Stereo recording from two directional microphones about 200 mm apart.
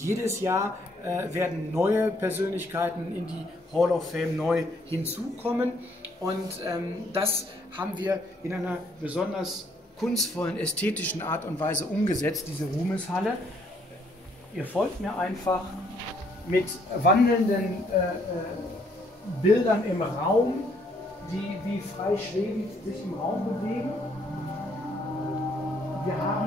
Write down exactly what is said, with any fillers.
Jedes Jahr äh, werden neue Persönlichkeiten in die Hall of Fame neu hinzukommen und ähm, das haben wir in einer besonders kunstvollen, ästhetischen Art und Weise umgesetzt, diese Ruhmeshalle. Ihr folgt mir einfach mit wandelnden äh, äh, Bildern im Raum, die wie frei schwebend sich im Raum bewegen. Wir haben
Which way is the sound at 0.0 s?
15° right (ahead or behind).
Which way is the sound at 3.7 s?
Centre (ahead or behind).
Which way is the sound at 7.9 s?
20° right (ahead or behind).